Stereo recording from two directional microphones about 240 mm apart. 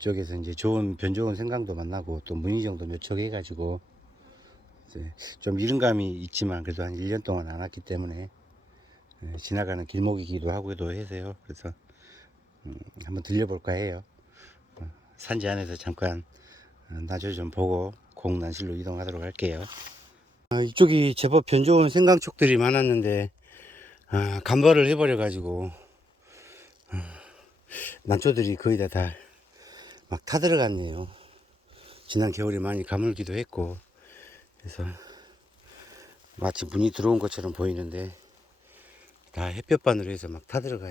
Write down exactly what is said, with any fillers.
쪽에서 이제 좋은 변 좋은 생강도 만나고 또 문의정도 몇 척 해가지고 이제 좀 이른감이 있지만 그래도 한 일 년 동안 안 왔기 때문에 지나가는 길목이기도 하고도 해서요. 그래서 음, 한번 들려볼까 해요. 어, 산지 안에서 잠깐 나저 좀 보고 공난실로 이동하도록 할게요. 아, 이쪽이 제법 변 좋은 생강촉들이 많았는데 아, 간발을 해버려 가지고 아, 난초들이 거의 다 다 막 타들어갔네요. 지난 겨울에 많이 가물기도 했고 그래서 마치 문이 들어온 것처럼 보이는데 다 햇볕반으로 해서 막 타들어가요.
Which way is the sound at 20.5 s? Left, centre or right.
Centre.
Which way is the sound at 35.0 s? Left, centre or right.
Centre.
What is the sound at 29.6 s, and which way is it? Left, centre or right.
Speech, centre.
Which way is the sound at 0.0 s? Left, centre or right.
Centre.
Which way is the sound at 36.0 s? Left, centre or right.
Centre.